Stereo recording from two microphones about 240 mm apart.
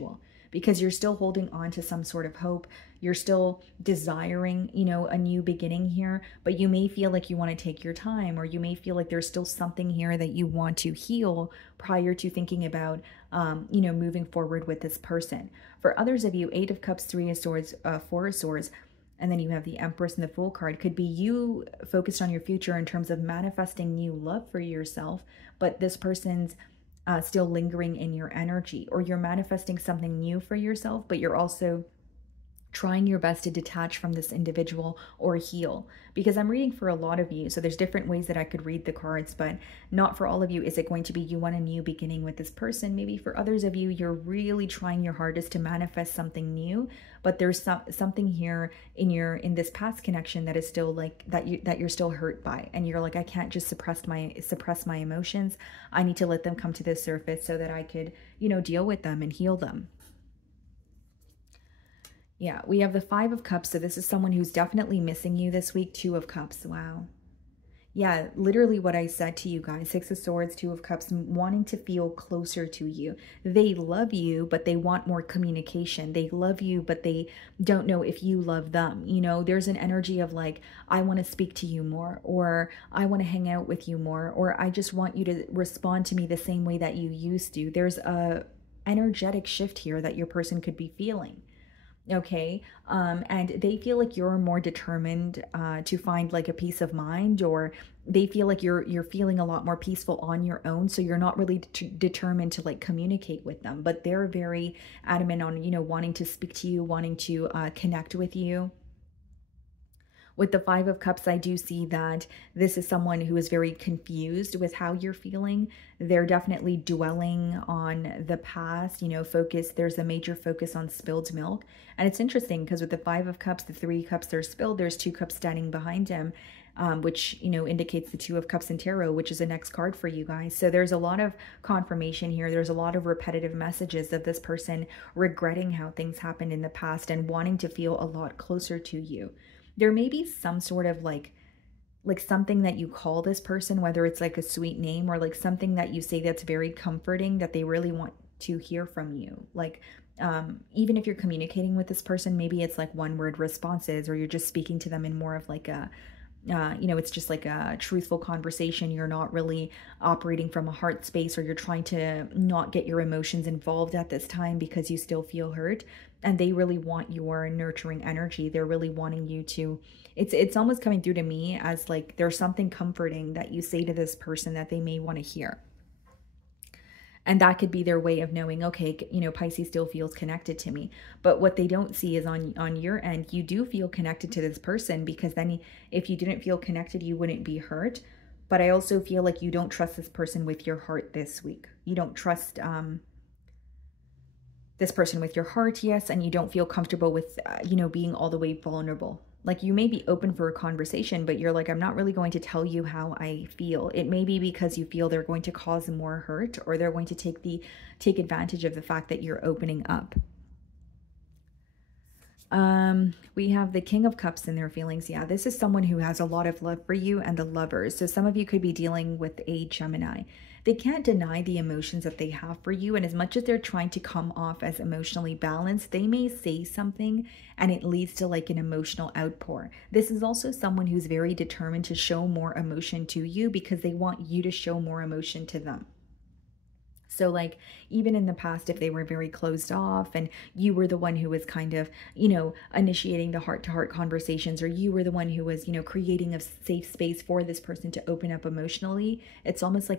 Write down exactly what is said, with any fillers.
because you're still holding on to some sort of hope. You're still desiring, you know, a new beginning here, but you may feel like you want to take your time, or you may feel like there's still something here that you want to heal prior to thinking about, um, you know, moving forward with this person. For others of you, Eight of Cups, Three of Swords, uh, Four of Swords, and then you have the Empress and the Fool card, could be you focused on your future in terms of manifesting new love for yourself, but this person's Uh, still lingering in your energy, or you're manifesting something new for yourself, but you're also trying your best to detach from this individual or heal, because I'm reading for a lot of you. So there's different ways that I could read the cards, but not for all of you is it going to be you want a new beginning with this person. Maybe for others of you, you're really trying your hardest to manifest something new, but there's some, something here in your in this past connection that is still like that you that you're still hurt by, and you're like, I can't just suppress my suppress my emotions. I need to let them come to the surface so that I could, you know, deal with them and heal them. Yeah, we have the Five of Cups. So this is someone who's definitely missing you this week. Two of Cups. Wow. Yeah, literally what I said to you guys. Six of Swords, Two of Cups, wanting to feel closer to you. They love you, but they want more communication. They love you, but they don't know if you love them. You know, there's an energy of like, I want to speak to you more, or I want to hang out with you more, or I just want you to respond to me the same way that you used to. There's a energetic shift here that your person could be feeling. Okay, um, and they feel like you're more determined uh, to find like a peace of mind, or they feel like you're you're feeling a lot more peaceful on your own, so you're not really det determined to like communicate with them, but they're very adamant on, you know, wanting to speak to you, wanting to uh, connect with you. With the Five of Cups, I do see that this is someone who is very confused with how you're feeling. They're definitely dwelling on the past, you know, focus. There's a major focus on spilled milk. And it's interesting because with the Five of Cups, the three cups are spilled. There's two cups standing behind him, um, which, you know, indicates the Two of Cups in tarot, which is the next card for you guys. So there's a lot of confirmation here. There's a lot of repetitive messages of this person regretting how things happened in the past and wanting to feel a lot closer to you. There may be some sort of like, like something that you call this person, whether it's like a sweet name or like something that you say that's very comforting that they really want to hear from you. Like, um, even if you're communicating with this person, maybe it's like one word responses, or you're just speaking to them in more of like a, uh, you know, it's just like a truthful conversation. You're not really operating from a heart space, or you're trying to not get your emotions involved at this time because you still feel hurt. And they really want your nurturing energy. They're really wanting you to, it's it's almost coming through to me as like there's something comforting that you say to this person that they may want to hear. And that could be their way of knowing, okay, you know, Pisces still feels connected to me. But what they don't see is on, on your end, you do feel connected to this person, because then if you didn't feel connected, you wouldn't be hurt. But I also feel like you don't trust this person with your heart this week. You don't trust um, this person with your heart, yes, and you don't feel comfortable with, uh, you know, being all the way vulnerable. Like, you may be open for a conversation, but you're like, I'm not really going to tell you how I feel. It may be because you feel they're going to cause more hurt, or they're going to take the take advantage of the fact that you're opening up. Um, we have the King of Cups in their feelings. Yeah, this is someone who has a lot of love for you, and the Lovers. So some of you could be dealing with a Gemini. They can't deny the emotions that they have for you, and as much as they're trying to come off as emotionally balanced, they may say something and it leads to like an emotional outpour. This is also someone who's very determined to show more emotion to you because they want you to show more emotion to them. So like, even in the past, if they were very closed off and you were the one who was kind of, you know, initiating the heart-to-heart conversations, or you were the one who was, you know, creating a safe space for this person to open up emotionally, it's almost like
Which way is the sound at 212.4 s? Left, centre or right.
Left.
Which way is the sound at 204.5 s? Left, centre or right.
Left.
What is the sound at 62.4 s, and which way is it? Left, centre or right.
Speech, left.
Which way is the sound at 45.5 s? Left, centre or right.
Left.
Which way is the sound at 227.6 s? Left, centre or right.
Left.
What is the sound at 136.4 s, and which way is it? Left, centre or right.
Speech, left.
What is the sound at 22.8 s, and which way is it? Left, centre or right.
Speech, left.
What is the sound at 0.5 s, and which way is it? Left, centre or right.
Speech, left.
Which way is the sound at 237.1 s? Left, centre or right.
Left.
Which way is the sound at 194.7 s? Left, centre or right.
Left.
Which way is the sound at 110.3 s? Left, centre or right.
Left.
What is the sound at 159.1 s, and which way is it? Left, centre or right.
Speech, left.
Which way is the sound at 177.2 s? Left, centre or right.
Left.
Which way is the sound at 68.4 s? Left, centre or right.
Left.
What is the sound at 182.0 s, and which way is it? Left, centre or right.
Speech, left.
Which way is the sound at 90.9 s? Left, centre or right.
Left.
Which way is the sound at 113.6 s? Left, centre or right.
Left.